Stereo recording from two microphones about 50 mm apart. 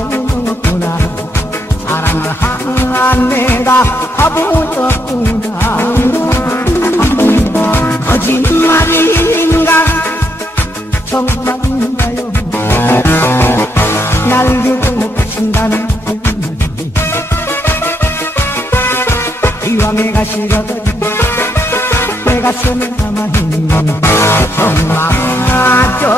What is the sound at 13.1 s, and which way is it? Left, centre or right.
Music, left.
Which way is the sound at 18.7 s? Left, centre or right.
Left.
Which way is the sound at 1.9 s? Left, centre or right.
Left.